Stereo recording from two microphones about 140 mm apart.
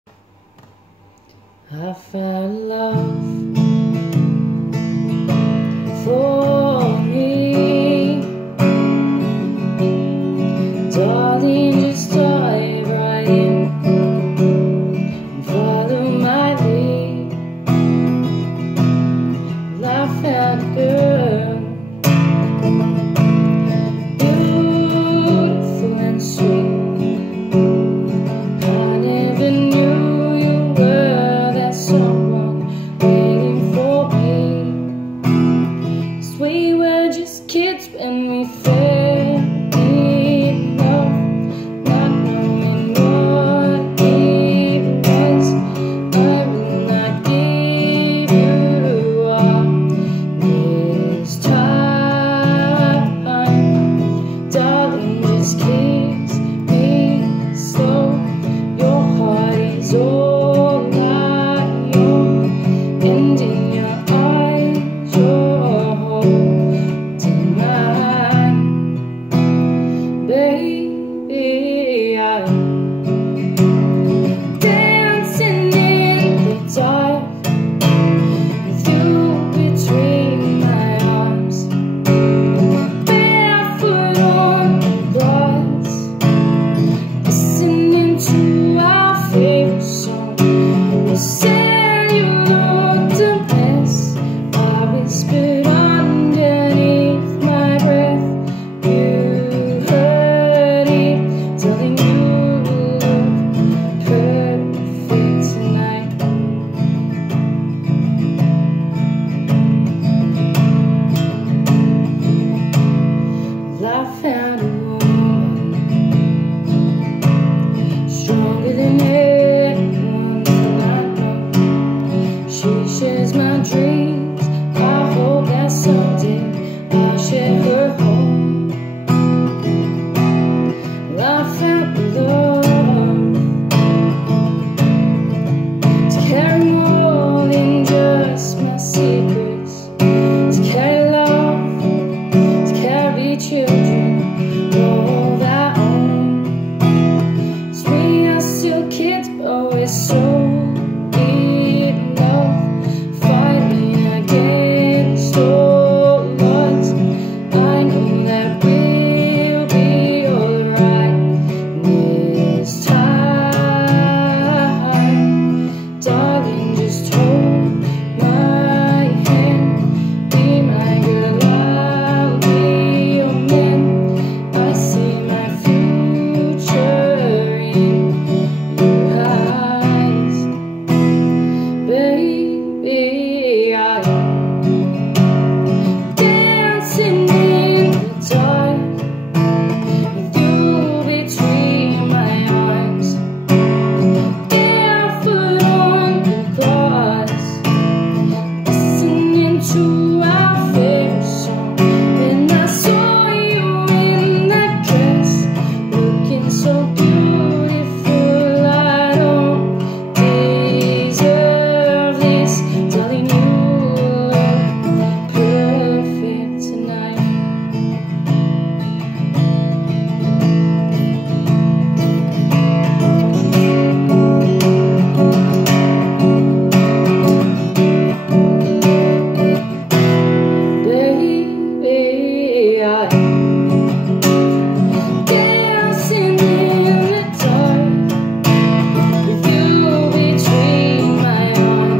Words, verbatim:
I found love for me, darling, just dive right in and follow my lead. Well, I found a girl, beautiful and sweet. I never knew you were that someone waiting for me. 'Cause we were just kids when we fell in love, not knowing what it was. I will not give you up this time, darling, just kiss me slow. Your heart is all I own, and in your eyes you're holding mine. Baby, I'm dancing in the dark with you between my arms, barefoot on the grass, listening to our favorite song. You said you looked a mess. I whispered underneath my breath. You heard it, telling you look perfect tonight. Well, I found a woman stronger than anyone that I know. She shares my dreams. I hope that someday I'll share her home. Well, I found love to carry more than just my secrets, to carry love, to carry children, all that own. 'Cause we are still kids, but we're so in love, fighting against all odds. I know that we'll be alright this time, darling, just hold my hand. Be my girl, I'll be your man. I see my future in your eyes. Baby, I'm dancing in the dark with you between my arms, barefoot on the grass, listening to our favorite song. When I saw you in that dress, looking so beautiful, I don't deserve this, telling you look perfect tonight. Baby, I'm dancing in the dark with you between my arms,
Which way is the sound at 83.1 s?
40° left (ahead or behind).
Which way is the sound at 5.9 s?
45° left (ahead or behind).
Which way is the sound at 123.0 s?
45° left (ahead or behind).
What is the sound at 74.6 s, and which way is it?
Music, 40° left (ahead or behind).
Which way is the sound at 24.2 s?
45° left (ahead or behind).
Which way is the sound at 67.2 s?
45° left (ahead or behind).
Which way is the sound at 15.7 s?
40° left (ahead or behind).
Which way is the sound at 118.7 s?
45° left (ahead or behind).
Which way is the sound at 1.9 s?
40° left (ahead or behind).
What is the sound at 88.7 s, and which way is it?
Music, 40° left (ahead or behind).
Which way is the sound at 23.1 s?
Centre (ahead or behind).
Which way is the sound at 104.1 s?
45° left (ahead or behind).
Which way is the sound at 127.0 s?
45° left (ahead or behind).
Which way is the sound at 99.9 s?
45° left (ahead or behind).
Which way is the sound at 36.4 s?
40° left (ahead or behind).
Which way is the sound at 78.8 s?
45° left (ahead or behind).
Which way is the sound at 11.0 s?
40° left (ahead or behind).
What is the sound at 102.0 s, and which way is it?
Music, 45° left (ahead or behind).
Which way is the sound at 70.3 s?
45° left (ahead or behind).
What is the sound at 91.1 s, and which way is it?
Music, 40° left (ahead or behind).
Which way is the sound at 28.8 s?
40° left (ahead or behind).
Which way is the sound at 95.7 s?
45° left (ahead or behind).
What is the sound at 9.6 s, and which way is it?
Music, centre (ahead or behind).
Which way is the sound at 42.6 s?
40° left (ahead or behind).